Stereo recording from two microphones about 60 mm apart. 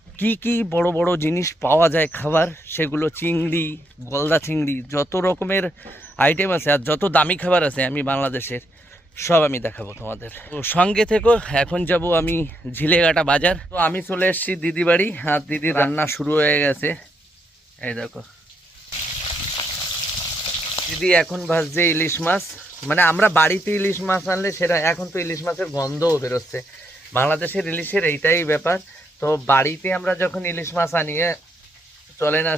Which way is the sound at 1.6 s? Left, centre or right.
Left.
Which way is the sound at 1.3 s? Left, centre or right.
Left.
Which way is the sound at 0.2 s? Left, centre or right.
Left.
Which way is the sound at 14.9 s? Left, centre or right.
Left.